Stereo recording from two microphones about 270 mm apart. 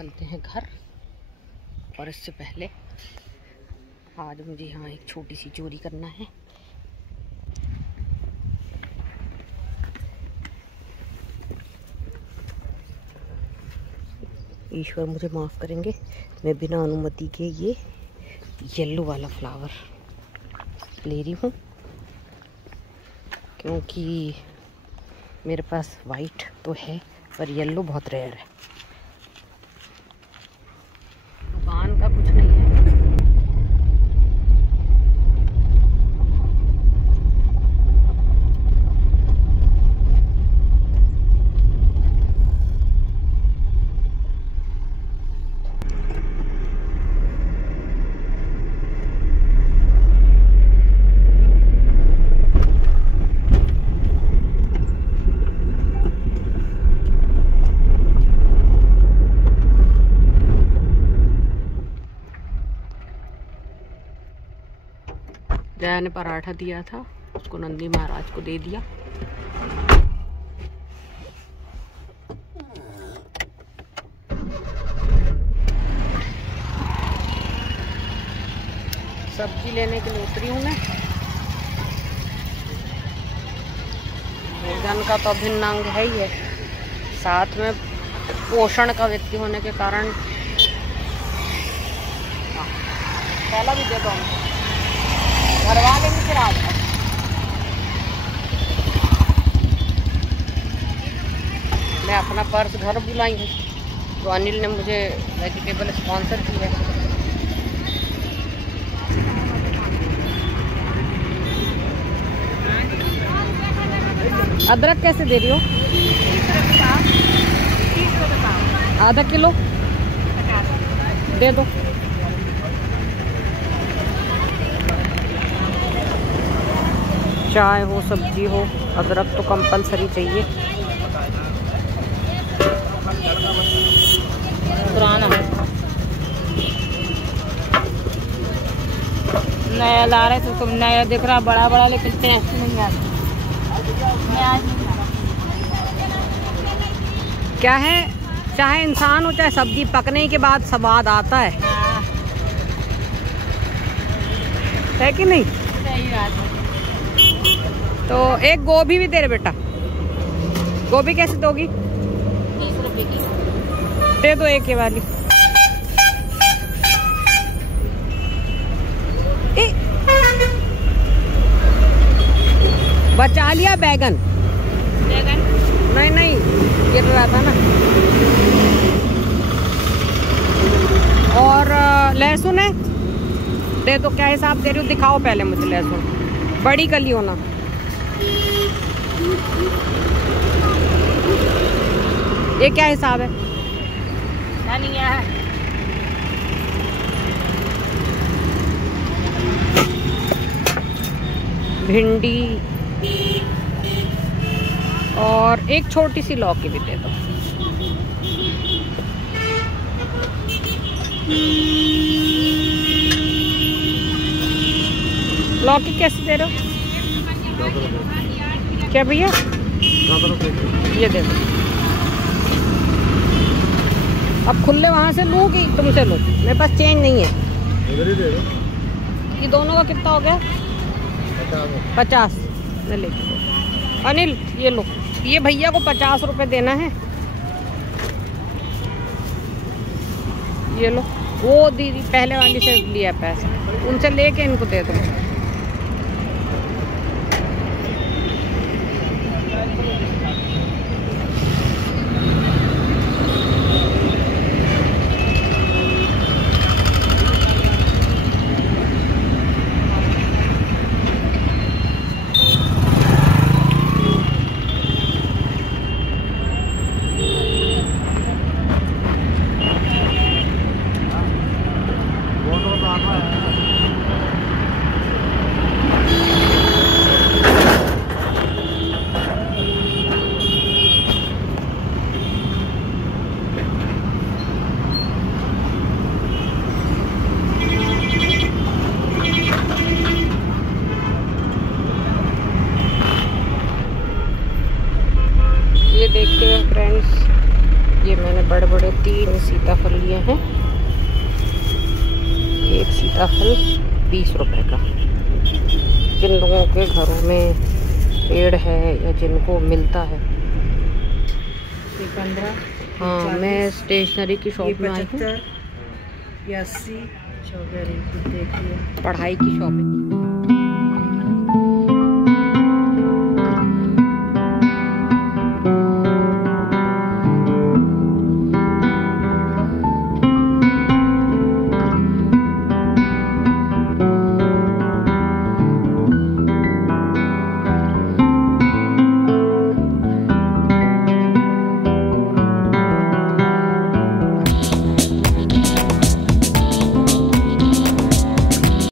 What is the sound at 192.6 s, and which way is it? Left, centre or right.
Speech, centre.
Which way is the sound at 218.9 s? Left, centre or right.
Centre.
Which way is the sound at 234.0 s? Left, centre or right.
Centre.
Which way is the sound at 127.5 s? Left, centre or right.
Centre.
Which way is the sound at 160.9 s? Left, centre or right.
Centre.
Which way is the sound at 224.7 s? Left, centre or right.
Centre.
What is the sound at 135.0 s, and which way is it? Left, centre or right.
Speech, centre.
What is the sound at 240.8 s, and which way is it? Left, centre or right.
Speech, centre.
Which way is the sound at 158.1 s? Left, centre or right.
Centre.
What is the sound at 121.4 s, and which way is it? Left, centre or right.
Speech, centre.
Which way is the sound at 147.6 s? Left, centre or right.
Centre.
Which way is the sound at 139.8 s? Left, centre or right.
Centre.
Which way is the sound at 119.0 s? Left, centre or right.
Centre.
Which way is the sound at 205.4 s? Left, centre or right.
Centre.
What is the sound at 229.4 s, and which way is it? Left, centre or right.
Speech, centre.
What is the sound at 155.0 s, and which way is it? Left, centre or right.
Speech, centre.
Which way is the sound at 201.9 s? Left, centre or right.
Centre.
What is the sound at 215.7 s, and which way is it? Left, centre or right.
Speech, centre.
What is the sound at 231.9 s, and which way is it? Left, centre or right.
Speech, centre.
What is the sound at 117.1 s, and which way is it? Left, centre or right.
Vehicle, right.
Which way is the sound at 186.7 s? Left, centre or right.
Centre.